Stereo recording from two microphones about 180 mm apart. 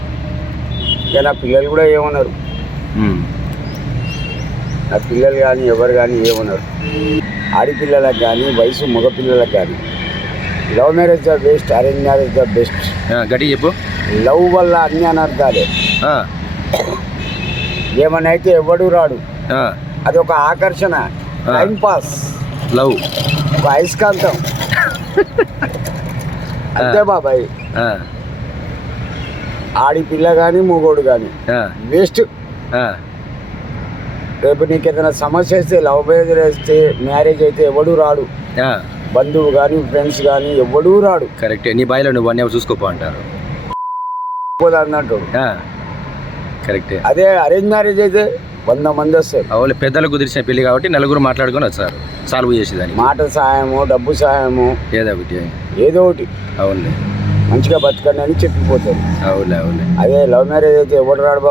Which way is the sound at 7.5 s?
25° right (ahead or behind).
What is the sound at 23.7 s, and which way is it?
Speech, 25° right (ahead or behind).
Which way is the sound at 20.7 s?
5° right (ahead or behind).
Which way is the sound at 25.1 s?
5° left (ahead or behind).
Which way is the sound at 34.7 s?
25° right (ahead or behind).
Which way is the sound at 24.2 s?
70° right (ahead or behind).